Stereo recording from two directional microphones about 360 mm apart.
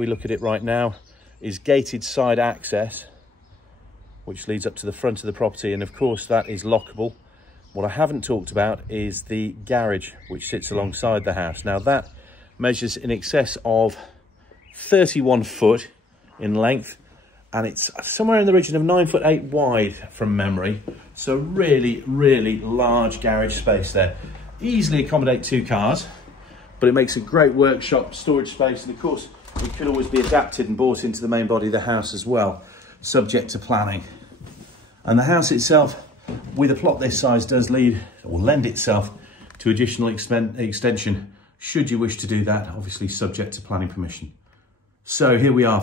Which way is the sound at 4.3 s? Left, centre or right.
Centre.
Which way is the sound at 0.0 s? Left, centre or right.
Centre.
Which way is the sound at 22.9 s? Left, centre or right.
Centre.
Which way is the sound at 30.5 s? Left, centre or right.
Centre.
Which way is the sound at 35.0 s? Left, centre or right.
Centre.